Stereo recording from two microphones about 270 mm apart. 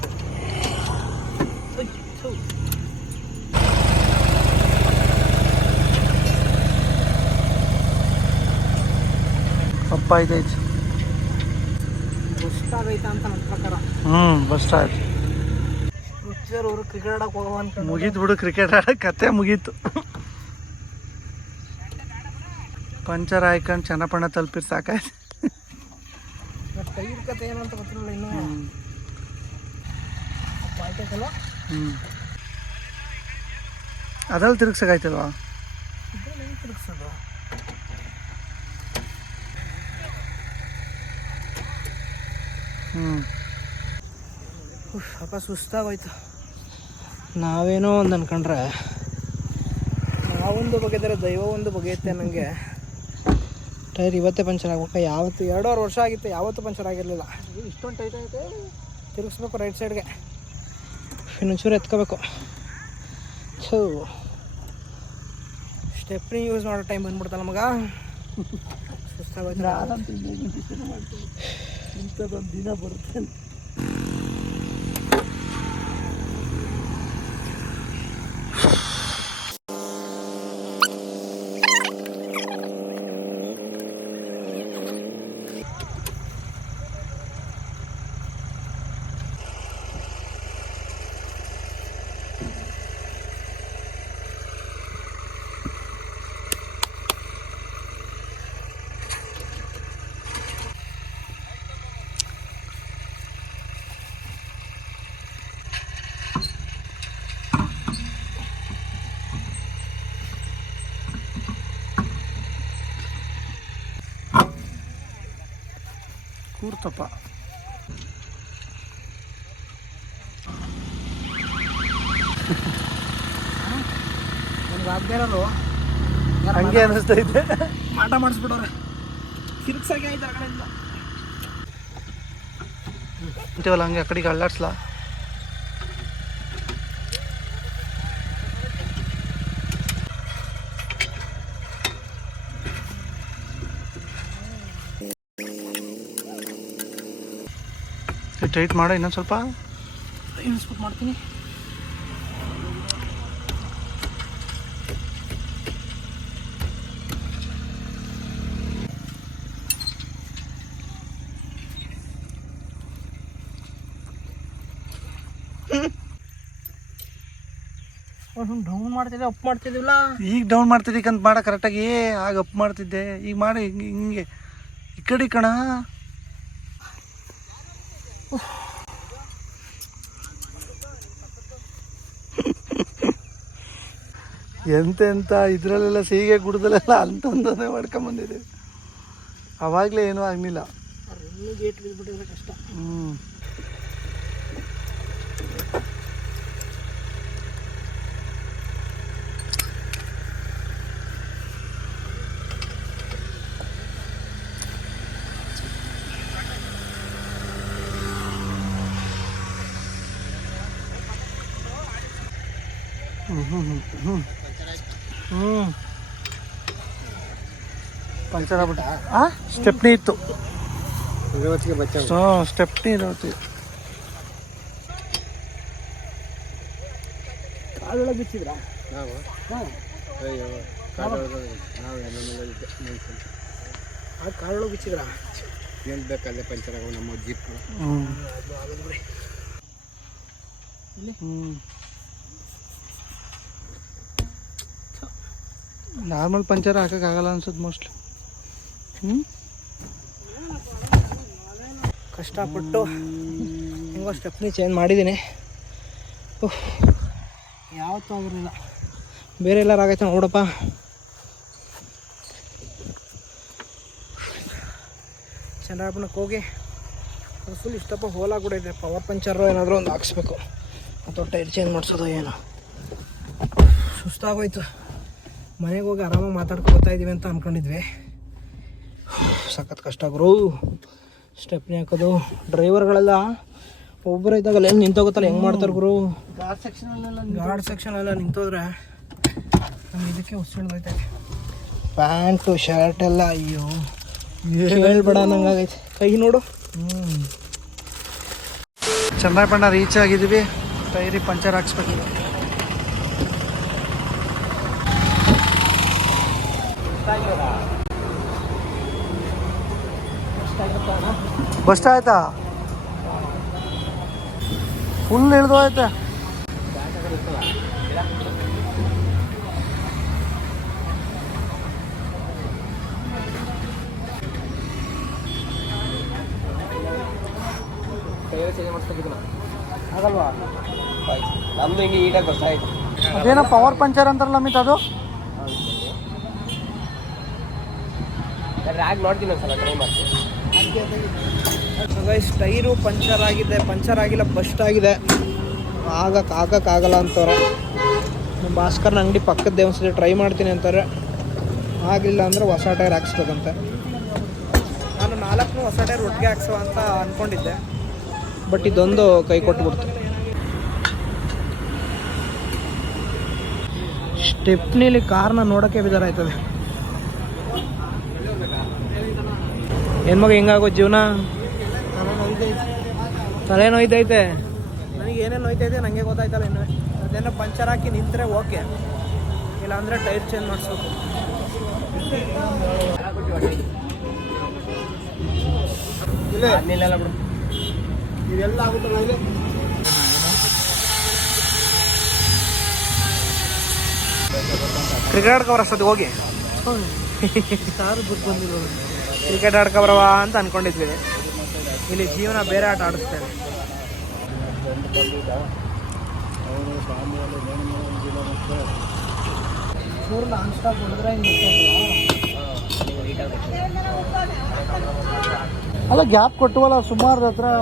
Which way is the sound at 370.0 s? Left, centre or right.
Centre.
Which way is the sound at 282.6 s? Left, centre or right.
Centre.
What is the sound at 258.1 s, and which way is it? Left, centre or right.
Speech, centre.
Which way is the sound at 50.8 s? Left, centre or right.
Centre.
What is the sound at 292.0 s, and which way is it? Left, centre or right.
Speech, centre.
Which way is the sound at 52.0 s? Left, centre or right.
Centre.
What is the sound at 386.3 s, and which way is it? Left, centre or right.
Speech, centre.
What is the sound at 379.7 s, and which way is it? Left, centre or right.
Speech, centre.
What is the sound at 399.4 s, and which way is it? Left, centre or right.
Speech, centre.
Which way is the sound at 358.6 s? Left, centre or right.
Centre.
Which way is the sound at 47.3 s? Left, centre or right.
Centre.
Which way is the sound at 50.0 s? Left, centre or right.
Centre.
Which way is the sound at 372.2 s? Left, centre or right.
Centre.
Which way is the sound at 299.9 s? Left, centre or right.
Centre.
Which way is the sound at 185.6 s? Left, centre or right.
Centre.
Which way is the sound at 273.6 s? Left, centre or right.
Centre.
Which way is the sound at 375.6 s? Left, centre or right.
Centre.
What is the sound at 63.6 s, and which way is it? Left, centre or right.
Speech, centre.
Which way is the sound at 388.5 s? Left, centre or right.
Centre.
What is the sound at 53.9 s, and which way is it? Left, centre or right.
Speech, centre.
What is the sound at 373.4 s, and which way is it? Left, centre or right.
Speech, centre.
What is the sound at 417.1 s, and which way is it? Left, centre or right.
Speech, left.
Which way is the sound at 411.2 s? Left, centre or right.
Centre.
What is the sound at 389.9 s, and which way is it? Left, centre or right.
Steam, centre.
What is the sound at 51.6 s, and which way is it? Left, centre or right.
Speech, centre.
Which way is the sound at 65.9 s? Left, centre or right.
Centre.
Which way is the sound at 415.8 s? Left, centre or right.
Centre.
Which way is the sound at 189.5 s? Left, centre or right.
Centre.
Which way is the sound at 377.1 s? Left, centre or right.
Centre.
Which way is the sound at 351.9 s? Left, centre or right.
Centre.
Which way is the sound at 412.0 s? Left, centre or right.
Centre.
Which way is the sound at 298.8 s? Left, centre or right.
Centre.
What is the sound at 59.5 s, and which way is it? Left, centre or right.
Speech, centre.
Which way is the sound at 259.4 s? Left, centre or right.
Centre.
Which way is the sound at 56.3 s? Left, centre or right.
Centre.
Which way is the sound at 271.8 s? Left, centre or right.
Centre.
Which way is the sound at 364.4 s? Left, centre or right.
Centre.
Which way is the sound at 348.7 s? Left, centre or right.
Centre.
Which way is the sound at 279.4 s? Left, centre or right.
Centre.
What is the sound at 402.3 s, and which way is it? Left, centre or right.
Speech, centre.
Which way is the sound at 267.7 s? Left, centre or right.
Centre.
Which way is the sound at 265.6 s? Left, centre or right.
Centre.